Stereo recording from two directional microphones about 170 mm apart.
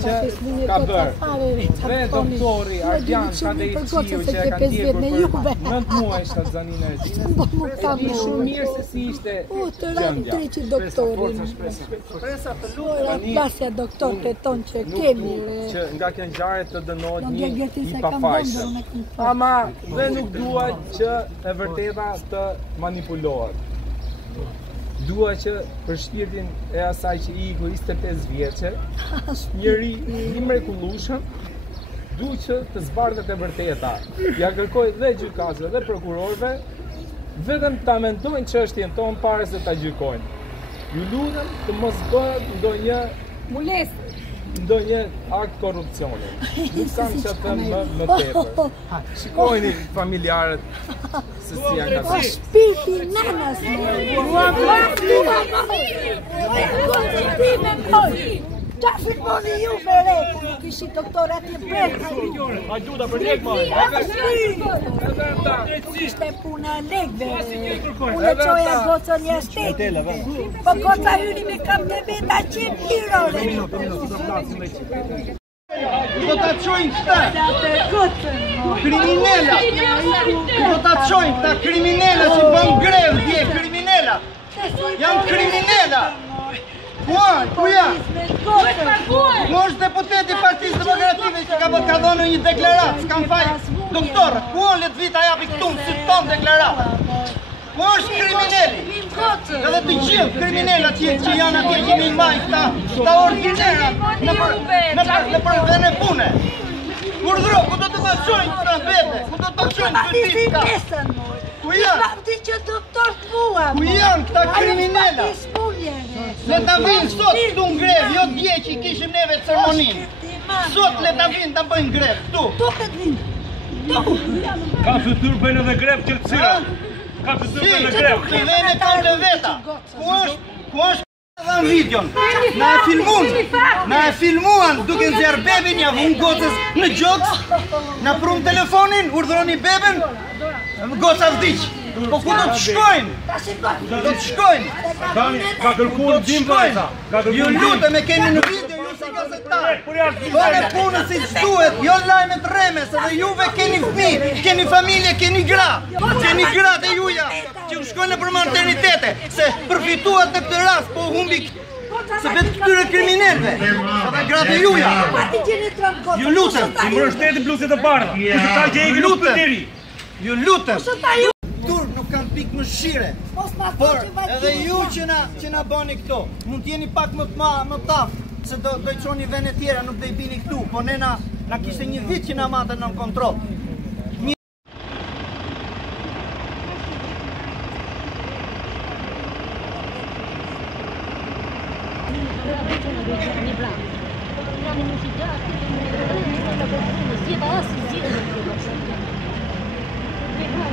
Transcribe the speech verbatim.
që ka bërë dhe doktori Ardian Kadejqiu që ka ndjekur për nëntë muaj shtatzaninë e Regjinas, e di shumë mirë se si ishte gjendja. Presa Presa të lutem plasja doktor të tonë që kemi që nga kjo ngjarje të dënohet një i pafajshëm. Ama dhe nuk duhet që e vërteta të manipulohet. Dua që për shpirtin e asaj që i iku njëzet e pesë vjeçe, njëri i mrekullueshëm, du që të zbardhet e vërteta. Ja kërkoj dhe gjykatësve dhe prokurorëve, vetëm ta mendojnë çështjen tonë para se ta gjykojnë. Ju lutem të mos bëhet ndonjë mulesë, ndonjë akt korrupsioni. Nuk kam që të më më tepër. Shikojni familjarët se si janë ka shpirti nanas. Ua ta filmoni ju vere, nuk ishi doktor atje bërë. Hajduda për lek ma. Ishte puna lekve. Unë qoja gocën jashtet. Po goca hyri me kam të veta qind lirore. Do ta çojnë këta kriminela. Do ta çojnë këta kriminela që bën grevë, dje kriminela. Janë kriminela. Ua, ku janë? Mosh deputeti i Partisë Demokrative që ka ka dhënë një deklaratë, s'kam faj. Doktor, ku on let vita japi këtu si ton deklaratë. Ku është kriminali? Edhe të gjithë kriminela që që janë atje që mi maj këta, këta ordinera në për në për vene pune. Urdhro, ku do të të qojnë këta vete? Ku do të qojnë të të Ku janë? Ku janë këta kriminela? Le ta vinë sot këtu në grevë, jo dje që i kishim neve ceremoninë. Sot le ta vinë ta bëjnë grevë, këtu. Tu këtë vinë. Ka fytyrë bëjnë edhe grevë qëllësira. Ka fytyrë bëjnë edhe grevë. Si, të vene tonë të veta. Ku është, ku është dhe në videon. Na e filmun, na e filmuan duke nxerr bebin, ja vun gocës në gjoks. Na prum telefonin, urdhroni beben, goca vdiq. Po ku do të shkojnë? Do të shkojnë? Ka kërkuar dim vajza. Ju lutem e keni në video, ju si gazetar. Bëni punën si duhet, jo lajme të rremes, edhe juve keni fëmijë, keni familje, keni gra. Keni gratë e juja që u shkojnë për maternitete, se përfituat në këtë rast, po humbi se vetë këtyre kriminelve. Ata gratë e juja. Ju lutem, i mbështeti bluset e bardha. Ata që i lutem. Ju lutem. Turp nuk kanë pikë më shire. Por edhe ju që na që na bëni këto, mund t'jeni pak më të më tafë, se do do i çoni vende tjera, nuk do i bini këtu, po ne na na kishte një vit që na matën në kontroll.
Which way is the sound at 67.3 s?
65° left (ahead or behind).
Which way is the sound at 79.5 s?
30° left (ahead or behind).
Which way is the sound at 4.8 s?
25° right (ahead or behind).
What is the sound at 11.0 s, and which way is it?
Speech, 45° right (ahead or behind).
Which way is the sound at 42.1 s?
25° left (ahead or behind).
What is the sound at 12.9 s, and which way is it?
Speech, 25° right (ahead or behind).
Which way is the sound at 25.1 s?
30° left (ahead or behind).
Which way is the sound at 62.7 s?
10° left (ahead or behind).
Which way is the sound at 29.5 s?
25° left (ahead or behind).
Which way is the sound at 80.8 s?
5° left (ahead or behind).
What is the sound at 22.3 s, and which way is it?
Speech, 25° left (ahead or behind).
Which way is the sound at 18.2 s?
20° left (ahead or behind).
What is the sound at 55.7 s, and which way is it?
Speech, 50° left (ahead or behind).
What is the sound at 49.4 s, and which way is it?
A man's voice, 20° left (ahead or behind).